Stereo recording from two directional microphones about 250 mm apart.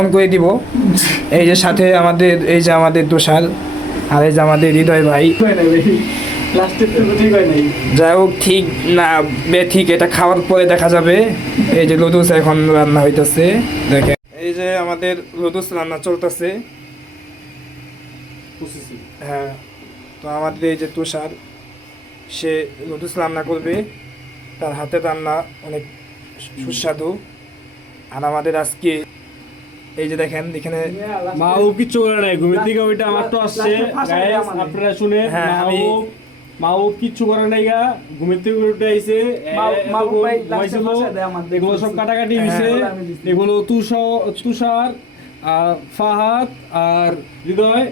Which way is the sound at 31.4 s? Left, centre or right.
Left.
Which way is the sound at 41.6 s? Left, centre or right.
Left.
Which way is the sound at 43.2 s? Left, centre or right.
Left.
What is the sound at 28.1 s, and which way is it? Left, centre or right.
A man's voice, centre.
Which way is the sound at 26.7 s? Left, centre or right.
Centre.